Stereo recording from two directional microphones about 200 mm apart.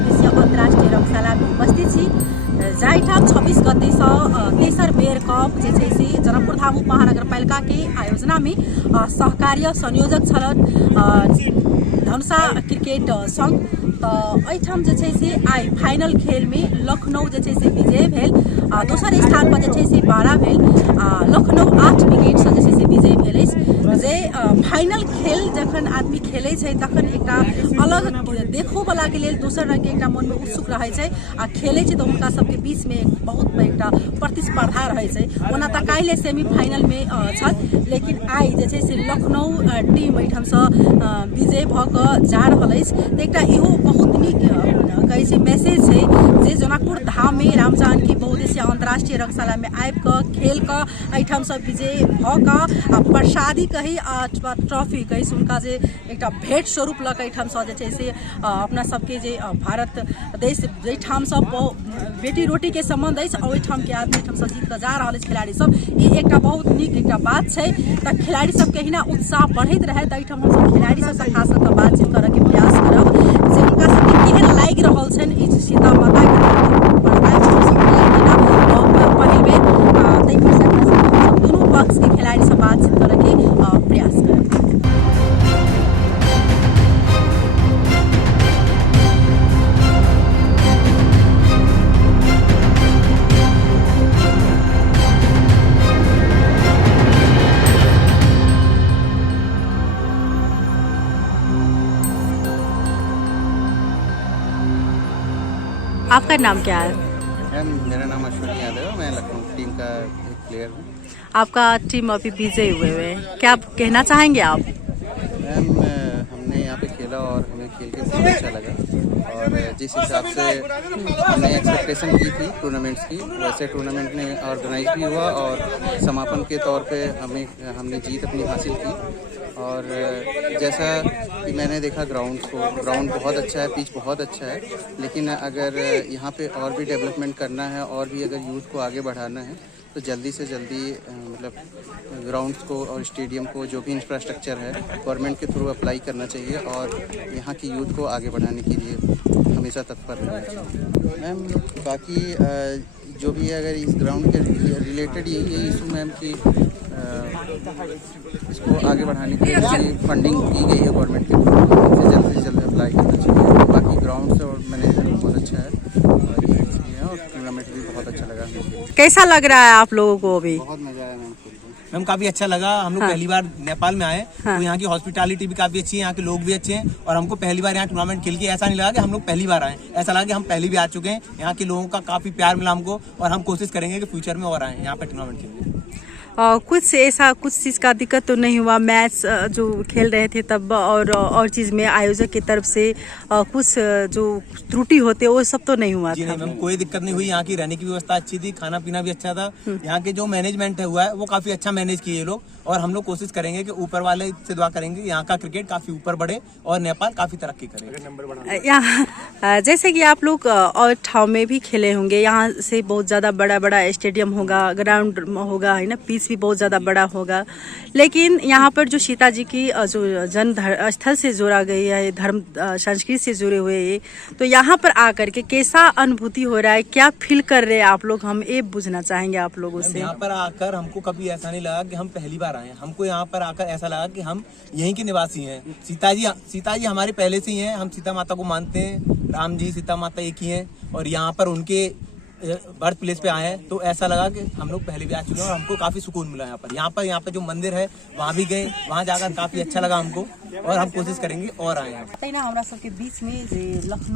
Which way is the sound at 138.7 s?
5° right (ahead or behind).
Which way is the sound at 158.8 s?
10° right (ahead or behind).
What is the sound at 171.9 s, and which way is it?
A man's voice, centre (ahead or behind).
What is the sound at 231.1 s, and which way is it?
A man's voice, centre (ahead or behind).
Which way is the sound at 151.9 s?
Centre (ahead or behind).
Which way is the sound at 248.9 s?
Centre (ahead or behind).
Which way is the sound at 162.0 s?
5° right (ahead or behind).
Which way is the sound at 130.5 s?
5° right (ahead or behind).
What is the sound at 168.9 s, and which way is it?
A man's voice, centre (ahead or behind).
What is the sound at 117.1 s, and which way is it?
Speech, 10° right (ahead or behind).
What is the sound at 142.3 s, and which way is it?
Speech, 5° right (ahead or behind).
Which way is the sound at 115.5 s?
Centre (ahead or behind).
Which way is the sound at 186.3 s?
Centre (ahead or behind).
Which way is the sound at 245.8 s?
Centre (ahead or behind).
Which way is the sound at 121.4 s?
5° right (ahead or behind).